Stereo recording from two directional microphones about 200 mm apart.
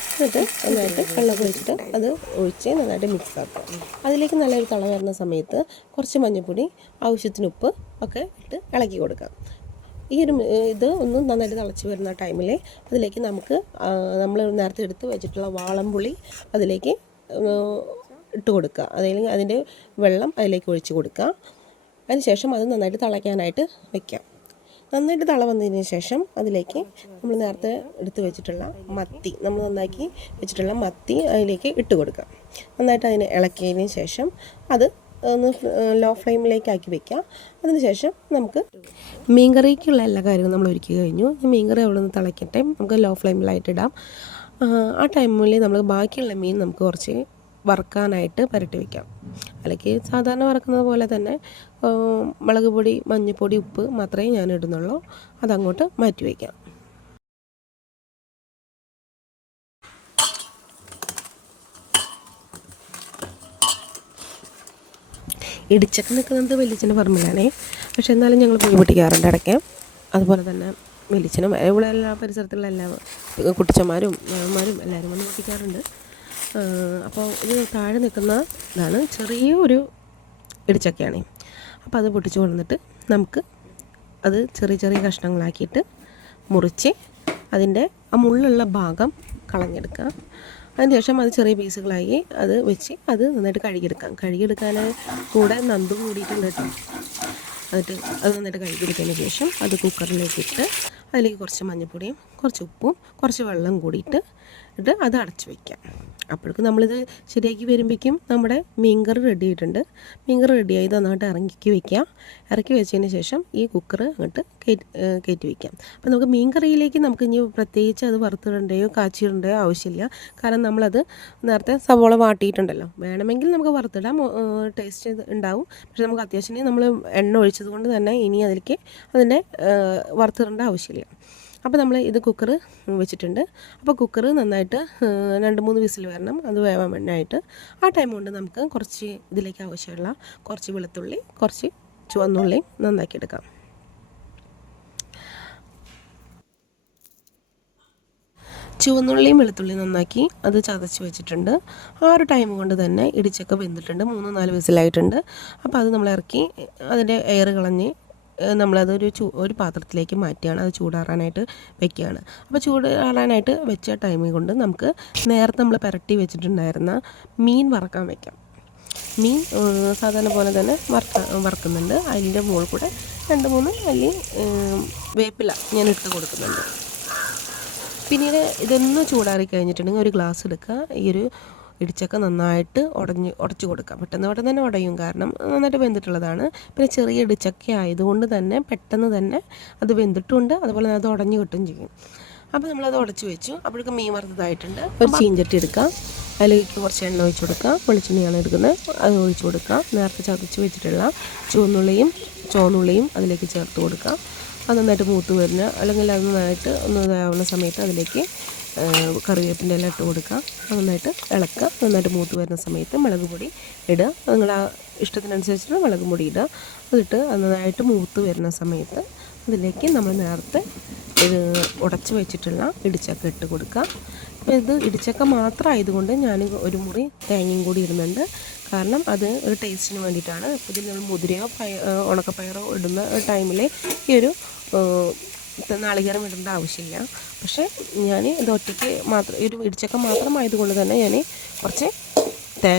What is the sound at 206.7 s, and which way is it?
Speech, 60° left (ahead or behind).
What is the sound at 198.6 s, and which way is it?
Speech, 55° left (ahead or behind).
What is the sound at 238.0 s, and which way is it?
Speech, 55° left (ahead or behind).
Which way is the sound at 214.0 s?
55° left (ahead or behind).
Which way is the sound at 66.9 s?
55° left (ahead or behind).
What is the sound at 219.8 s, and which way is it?
Speech, 60° left (ahead or behind).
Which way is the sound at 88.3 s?
60° left (ahead or behind).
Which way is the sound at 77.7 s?
60° left (ahead or behind).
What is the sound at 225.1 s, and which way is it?
Speech, 55° left (ahead or behind).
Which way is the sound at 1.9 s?
30° left (ahead or behind).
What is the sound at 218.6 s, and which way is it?
Speech, 60° left (ahead or behind).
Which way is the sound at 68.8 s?
Centre (ahead or behind).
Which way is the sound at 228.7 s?
55° left (ahead or behind).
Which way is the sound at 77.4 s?
35° left (ahead or behind).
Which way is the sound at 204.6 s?
55° left (ahead or behind).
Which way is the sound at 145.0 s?
60° left (ahead or behind).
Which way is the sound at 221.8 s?
55° left (ahead or behind).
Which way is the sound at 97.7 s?
55° left (ahead or behind).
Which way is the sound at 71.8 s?
60° left (ahead or behind).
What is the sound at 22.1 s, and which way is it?
Speech, 35° left (ahead or behind).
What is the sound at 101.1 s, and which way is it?
Speech, 60° left (ahead or behind).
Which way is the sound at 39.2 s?
45° left (ahead or behind).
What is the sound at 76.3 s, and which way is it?
Speech, 45° left (ahead or behind).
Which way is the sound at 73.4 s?
Centre (ahead or behind).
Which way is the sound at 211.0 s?
65° left (ahead or behind).